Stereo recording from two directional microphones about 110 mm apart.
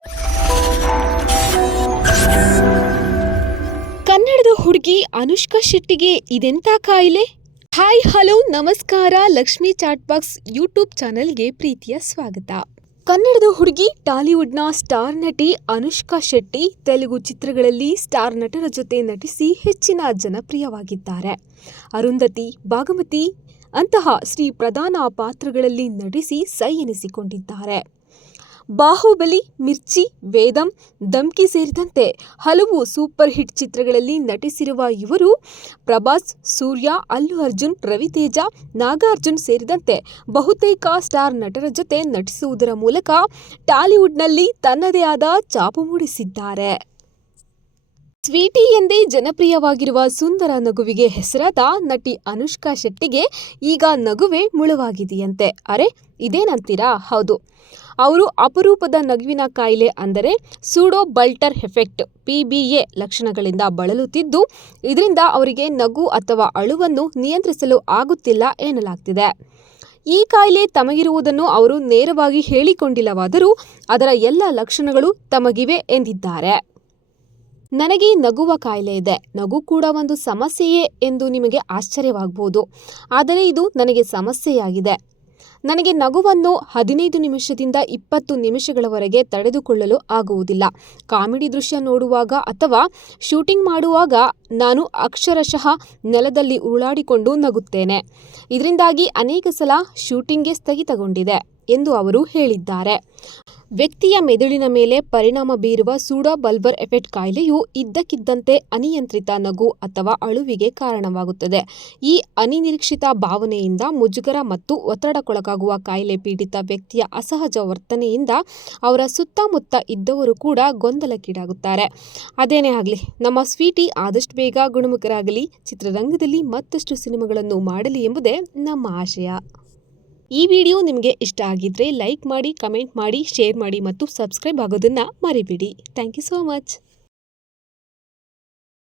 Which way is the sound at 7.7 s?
90° right.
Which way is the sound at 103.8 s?
60° right (ahead or behind).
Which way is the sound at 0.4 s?
Centre (ahead or behind).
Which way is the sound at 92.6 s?
35° right (ahead or behind).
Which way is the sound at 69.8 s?
30° right (ahead or behind).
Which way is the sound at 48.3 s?
50° right (ahead or behind).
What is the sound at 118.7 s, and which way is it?
A woman's voice, 45° right (ahead or behind).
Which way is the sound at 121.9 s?
50° right (ahead or behind).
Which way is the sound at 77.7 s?
45° right (ahead or behind).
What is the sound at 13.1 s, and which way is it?
A woman's voice, 40° right (ahead or behind).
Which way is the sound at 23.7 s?
20° right (ahead or behind).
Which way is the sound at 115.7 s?
55° right (ahead or behind).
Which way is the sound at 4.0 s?
70° right (ahead or behind).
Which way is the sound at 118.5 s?
30° right (ahead or behind).